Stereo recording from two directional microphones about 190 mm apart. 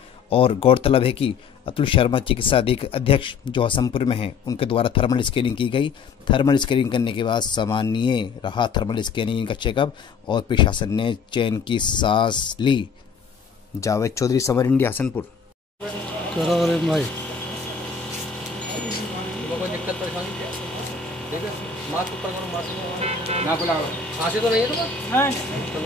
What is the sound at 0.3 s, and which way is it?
Speech, 30° left (ahead or behind).